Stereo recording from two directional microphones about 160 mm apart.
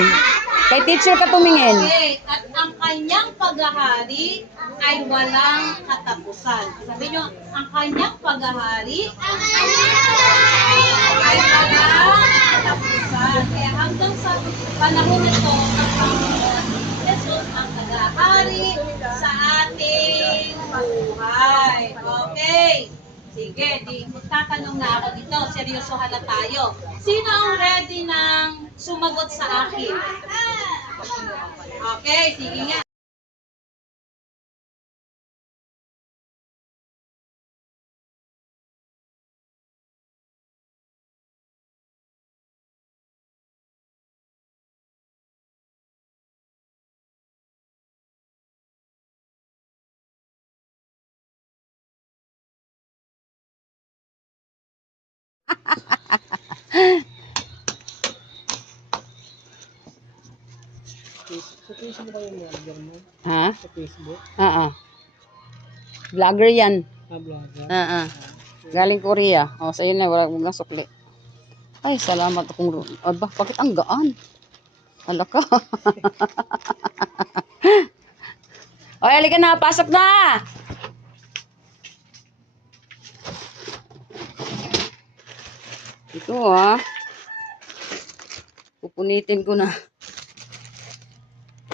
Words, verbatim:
Kay teacher ka tumingin. Okay. At ang kanyang paghahari ay walang katapusan. Sabi nyo, ang kanyang paghahari ay walang katapusan. Kaya hanggang sa panahon nito, ang Panginoon Jesus ang paghahari sa ating buhay. Okay. Sige, di magtatanong na ako dito. Seryoso hala tayo. Sino ang ready ng sumagot sa akin? Okay, sige nga. Sa Facebook ba yung vlogger mo? Ha? Sa Facebook? Oo. Vlogger yan. Ah, vlogger? Oo. Galing Korea. O, sa'yo na, wala mong sukli. Ay, salamat akong... Aba, bakit ang gaan? Hala ka. O, halika na, pasok na! Ito ah. Pupunitin ko na.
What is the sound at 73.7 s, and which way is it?
A woman's voice, 40° left (ahead or behind).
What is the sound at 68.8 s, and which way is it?
Speech, 20° left (ahead or behind).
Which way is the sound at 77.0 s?
40° left (ahead or behind).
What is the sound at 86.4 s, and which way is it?
A woman's voice, 40° left (ahead or behind).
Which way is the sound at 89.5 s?
50° left (ahead or behind).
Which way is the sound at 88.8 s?
30° left (ahead or behind).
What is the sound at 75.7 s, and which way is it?
Speech, 20° left (ahead or behind).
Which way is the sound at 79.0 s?
35° left (ahead or behind).